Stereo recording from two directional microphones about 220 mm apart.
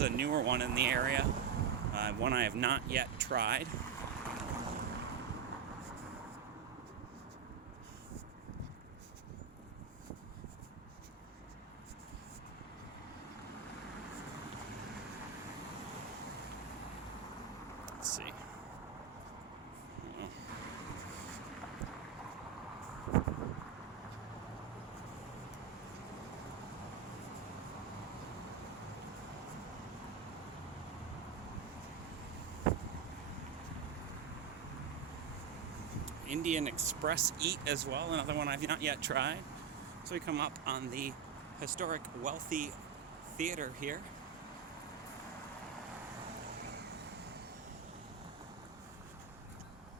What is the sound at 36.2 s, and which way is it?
Speech, 35° right (ahead or behind).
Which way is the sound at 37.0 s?
45° right (ahead or behind).